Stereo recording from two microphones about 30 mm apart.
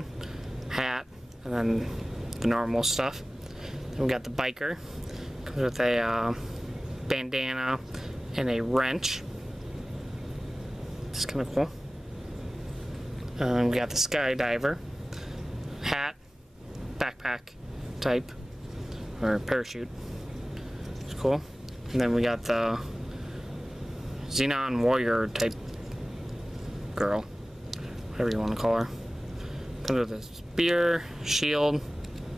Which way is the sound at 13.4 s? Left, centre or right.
Centre.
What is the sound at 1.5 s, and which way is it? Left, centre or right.
Speech, centre.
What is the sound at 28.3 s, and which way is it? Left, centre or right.
Speech, centre.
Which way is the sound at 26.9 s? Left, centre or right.
Right.